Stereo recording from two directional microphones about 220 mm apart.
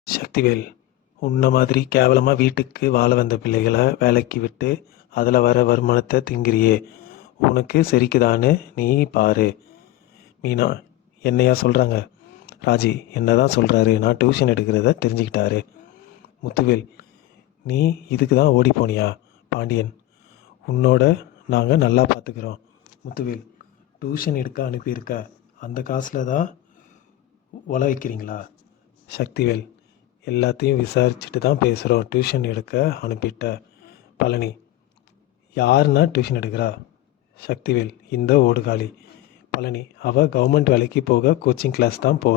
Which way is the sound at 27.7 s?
35° left (ahead or behind).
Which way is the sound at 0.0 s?
45° left (ahead or behind).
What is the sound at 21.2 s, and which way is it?
A man's voice, 50° left (ahead or behind).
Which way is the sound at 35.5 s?
50° left (ahead or behind).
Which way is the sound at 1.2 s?
45° left (ahead or behind).